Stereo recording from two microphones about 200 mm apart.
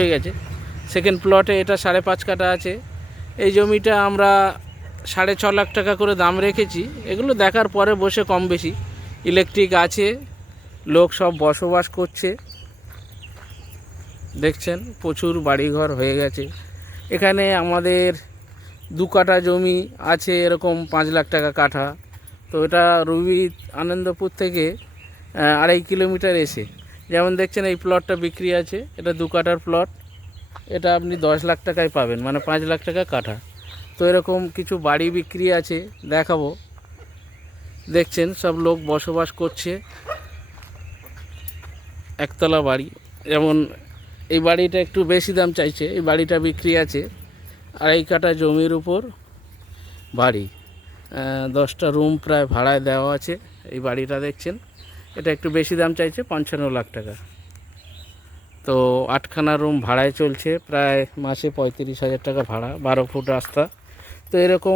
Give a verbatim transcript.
হয়ে গেছে। সেকেন্ড প্লটে এটা সাড়ে পাঁচ কাঠা আছে। এই জমিটা আমরা সাড়ে ছ লাখ টাকা করে দাম রেখেছি। এগুলো দেখার পরে বসে কম বেশি, ইলেকট্রিক আছে, লোক সব বসবাস করছে, দেখছেন প্রচুর বাড়িঘর হয়ে গেছে। এখানে আমাদের দু কাঠা জমি আছে এরকম পাঁচ লাখ টাকা কাঠা। তো এটা রবি আনন্দপুর থেকে আড়াই কিলোমিটার এসে, যেমন দেখছেন এই প্লটটা বিক্রি আছে, এটা দু কাঠার প্লট, এটা আপনি দশ লাখ টাকায় পাবেন, মানে পাঁচ লাখ টাকা কাঠা। তো এরকম কিছু বাড়ি বিক্রি আছে, দেখাবো। দেখছেন সব লোক বসবাস করছে, একতলা বাড়ি। যেমন এই বাড়িটা একটু বেশি দাম চাইছে, এই বাড়িটা বিক্রি আছে, আড়াই কাঠা জমির উপর বাড়ি, দশটা রুম প্রায় ভাড়ায় দেওয়া আছে। এই বাড়িটা দেখছেন, এটা একটু বেশি দাম চাইছে, পঞ্চান্ন লাখ টাকা। তো আটখানা রুম ভাড়ায় চলছে, প্রায় মাসে পঁয়ত্রিশ হাজার টাকা ভাড়া, বারো ফুট রাস্তা। তো এরকম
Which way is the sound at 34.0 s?
15° left (ahead or behind).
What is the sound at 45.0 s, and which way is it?
Speech, 20° left (ahead or behind).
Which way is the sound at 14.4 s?
Centre (ahead or behind).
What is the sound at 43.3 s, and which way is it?
Speech, centre (ahead or behind).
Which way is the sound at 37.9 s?
Centre (ahead or behind).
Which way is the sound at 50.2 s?
20° left (ahead or behind).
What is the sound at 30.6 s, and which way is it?
Speech, 20° left (ahead or behind).